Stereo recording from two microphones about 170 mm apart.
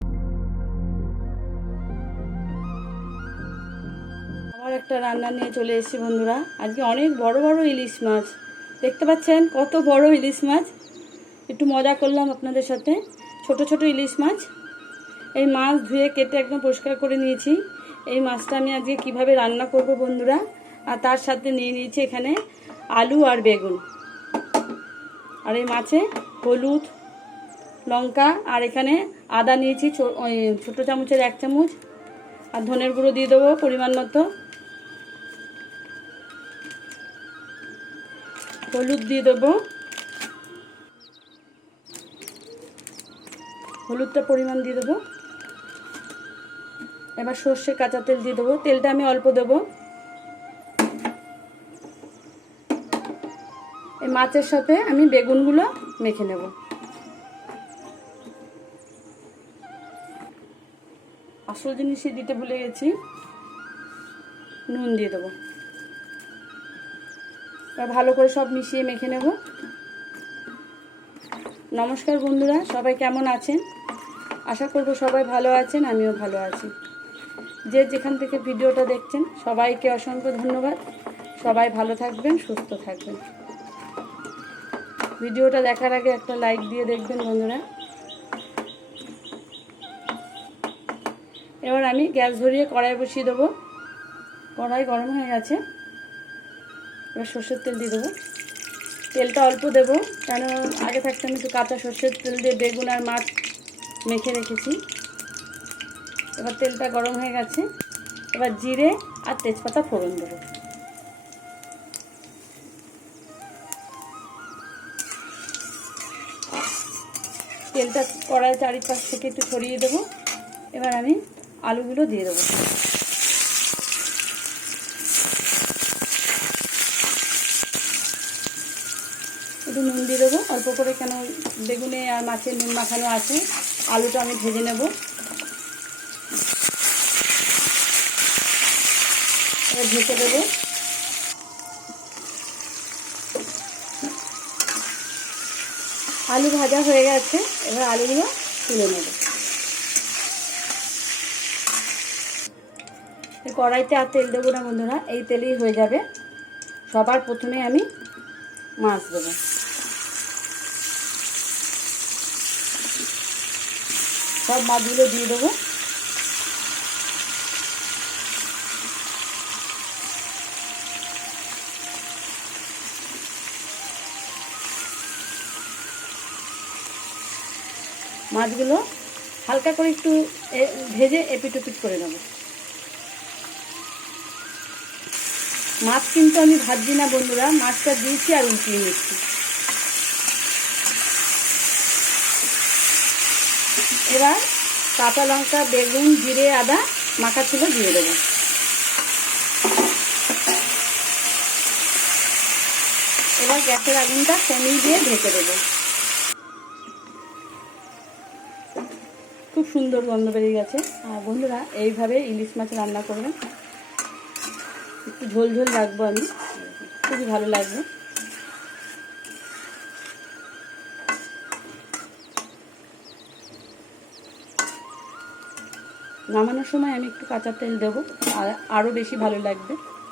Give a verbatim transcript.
আবার একটা রান্না নিয়ে চলে এসেছি বন্ধুরা। আজকে অনেক বড় বড় ইলিশ মাছ দেখতে পাচ্ছেন, কত বড় ইলিশ মাছ। একটু মজা করলাম আপনাদের সাথে। ছোট ছোট ইলিশ মাছ, এই মাছ ধুয়ে কেটে একদম পরিষ্কার করে নিয়েছি। এই মাছটা আমি আজকে কিভাবে রান্না করব বন্ধুরা, আর তার সাথে নিয়ে নিয়েছি এখানে আলু আর বেগুন। আর এই মাছে হলুদ, লঙ্কা আর এখানে আদা নিয়েছি ছোটো চামচের এক চামচ, আর ধনের গুঁড়ো দিয়ে দেবো পরিমাণ মতো, হলুদ দিয়ে দেবো, হলুদটা পরিমাণ দিয়ে দেবো। এবার সর্ষে কাঁচা তেল দিয়ে দেবো, তেলটা আমি অল্প দেবো। এই মাছের সাথে আমি বেগুনগুলো মেখে নেব। আসল জিনিসই দিতে ভুলে গেছি, নুন দিয়ে দেবো। এবার ভালো করে সব মিশিয়ে মেখে নেব। নমস্কার বন্ধুরা, সবাই কেমন আছেন? আশা করব সবাই ভালো আছেন, আমিও ভালো আছি। যে যেখান থেকে ভিডিওটা দেখছেন সবাইকে অসংখ্য ধন্যবাদ। সবাই ভালো থাকবেন, সুস্থ থাকবেন। ভিডিওটা দেখার আগে একটা লাইক দিয়ে দেখবেন বন্ধুরা। এবার আমি গ্যাস ধরিয়ে কড়াই বসিয়ে দেবো। কড়াই গরম হয়ে গেছে, এবার সর্ষের তেল দিয়ে দেবো। তেলটা অল্প দেবো, কেন আগে থাকতে আমি একটু কাঁচা সর্ষের তেল দিয়ে বেগুন আর মাছ মেখে রেখেছি। এবার তেলটা গরম হয়ে গেছে, এবার জিরে আর তেজপাতা ফোড়ন দেবো। তেলটা কড়াই চারিপাশ থেকে একটু ছড়িয়ে দেবো। এবার আমি আলুগুলো দিয়ে দেবো। একটু নুন দিয়ে দেবো অল্প করে, কেন বেগুনে আর মাছের নুন মাখানো আছে। আলুটা আমি ভেজে নেব। এবার ঢেকে দেবো। আলু ভাজা হয়ে গেছে, এবার আলুগুলো তুলে নেব। এই কড়াইতে আর তেল দেবো না বন্ধুরা, এই তেলেই হয়ে যাবে। সবার প্রথমে আমি মাছ দেবো। সব মাছগুলো দিয়ে দেবো। মাছগুলো হালকা করে একটু ভেজে এপিট ওপিট করে নেব। মাছ কিন্তু আমি ভাজছি না বন্ধুরা, মাছটা দিয়েছি আর উল্টিয়ে নিচ্ছি। এবার কাঁচা লঙ্কা, বেগুন, জিরে, আদা মাখা ছিল দিয়ে দেবো। এবার গ্যাসের আগুনটা কমিয়ে দিয়ে ঢেকে দেবো। খুব সুন্দর গন্ধ বেরিয়ে গেছে। আর বন্ধুরা এইভাবে ইলিশ মাছ রান্না করবেন, একটু ঝোল ঝোল রাখবো আমি, খুবই ভালো লাগবে। নামানোর সময় আমি একটু কাঁচা তেল দেবো, আর আরও বেশি ভালো লাগবে।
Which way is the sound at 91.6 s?
5° left (ahead or behind).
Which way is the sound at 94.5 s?
5° left (ahead or behind).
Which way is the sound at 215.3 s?
5° left (ahead or behind).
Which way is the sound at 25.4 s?
5° left (ahead or behind).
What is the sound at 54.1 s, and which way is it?
A woman's voice, 15° left (ahead or behind).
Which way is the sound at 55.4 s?
5° left (ahead or behind).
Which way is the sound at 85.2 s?
5° left (ahead or behind).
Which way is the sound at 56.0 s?
15° left (ahead or behind).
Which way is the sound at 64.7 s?
5° left (ahead or behind).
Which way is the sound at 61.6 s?
10° left (ahead or behind).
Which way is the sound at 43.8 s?
Centre (ahead or behind).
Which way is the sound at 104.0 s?
Centre (ahead or behind).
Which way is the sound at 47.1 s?
15° left (ahead or behind).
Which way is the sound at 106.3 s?
15° left (ahead or behind).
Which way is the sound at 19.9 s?
20° left (ahead or behind).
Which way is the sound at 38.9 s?
5° left (ahead or behind).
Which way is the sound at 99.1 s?
10° left (ahead or behind).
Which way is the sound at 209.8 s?
5° left (ahead or behind).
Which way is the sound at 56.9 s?
Centre (ahead or behind).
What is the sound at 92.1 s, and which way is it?
A woman's voice, 5° left (ahead or behind).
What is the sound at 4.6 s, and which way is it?
A woman's voice, 5° left (ahead or behind).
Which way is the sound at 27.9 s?
15° left (ahead or behind).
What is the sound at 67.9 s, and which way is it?
A woman's voice, 10° left (ahead or behind).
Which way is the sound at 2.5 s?
Centre (ahead or behind).